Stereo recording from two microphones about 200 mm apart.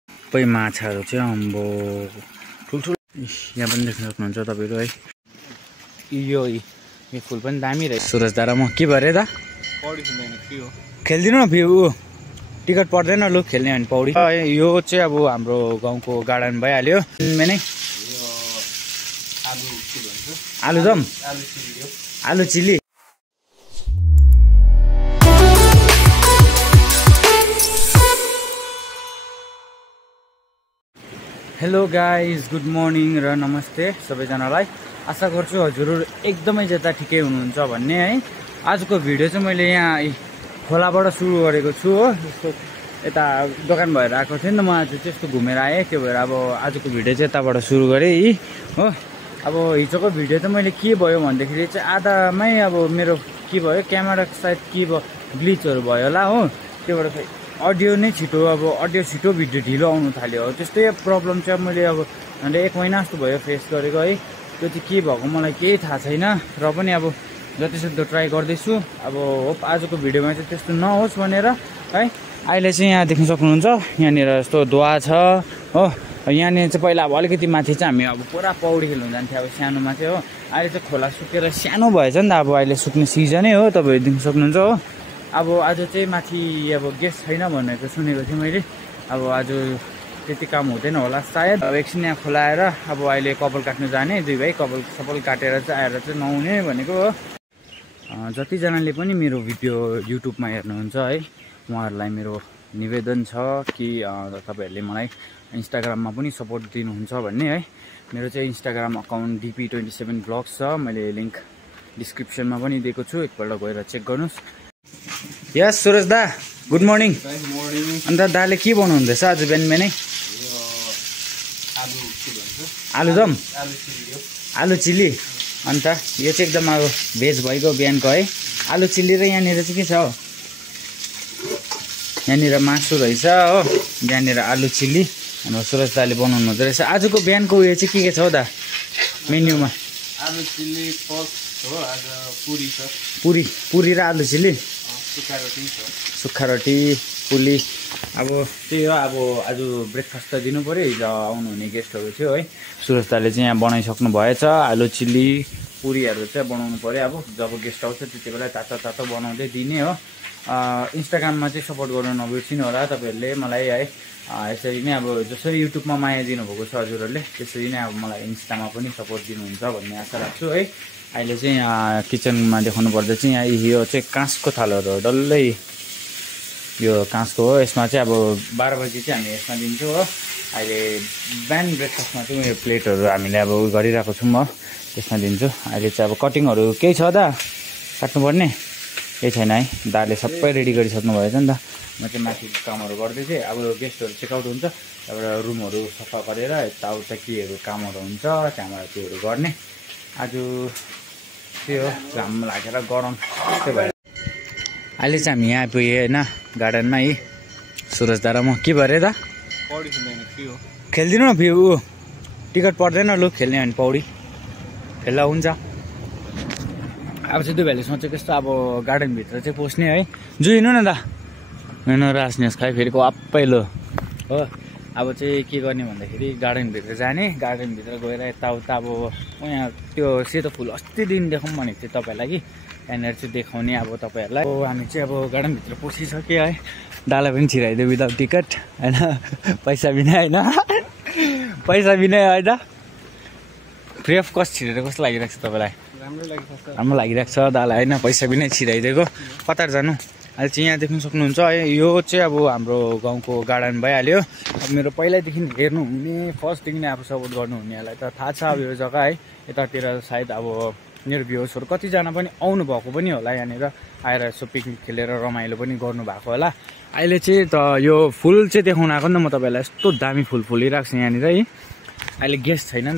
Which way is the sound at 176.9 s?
15° right (ahead or behind).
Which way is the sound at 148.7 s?
30° left (ahead or behind).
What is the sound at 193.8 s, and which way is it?
Speech, 20° left (ahead or behind).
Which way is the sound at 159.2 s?
15° left (ahead or behind).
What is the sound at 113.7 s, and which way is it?
Speech, 15° left (ahead or behind).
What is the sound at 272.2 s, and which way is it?
Speech, 40° left (ahead or behind).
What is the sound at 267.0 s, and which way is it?
Speech, 45° left (ahead or behind).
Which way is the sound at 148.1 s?
50° left (ahead or behind).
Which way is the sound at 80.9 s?
30° left (ahead or behind).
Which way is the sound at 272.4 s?
20° left (ahead or behind).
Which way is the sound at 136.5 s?
15° left (ahead or behind).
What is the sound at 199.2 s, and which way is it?
Speech, 15° left (ahead or behind).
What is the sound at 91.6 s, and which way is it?
Speech, centre (ahead or behind).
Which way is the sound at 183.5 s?
15° left (ahead or behind).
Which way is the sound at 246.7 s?
20° right (ahead or behind).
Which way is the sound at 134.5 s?
Centre (ahead or behind).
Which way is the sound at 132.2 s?
10° left (ahead or behind).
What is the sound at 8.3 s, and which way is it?
Speech, 5° left (ahead or behind).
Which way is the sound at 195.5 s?
30° left (ahead or behind).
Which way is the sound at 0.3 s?
Centre (ahead or behind).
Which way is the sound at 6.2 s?
5° left (ahead or behind).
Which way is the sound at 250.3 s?
5° left (ahead or behind).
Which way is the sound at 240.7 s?
35° left (ahead or behind).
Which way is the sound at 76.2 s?
10° right (ahead or behind).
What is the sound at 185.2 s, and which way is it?
Speech, centre (ahead or behind).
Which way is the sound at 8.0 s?
15° left (ahead or behind).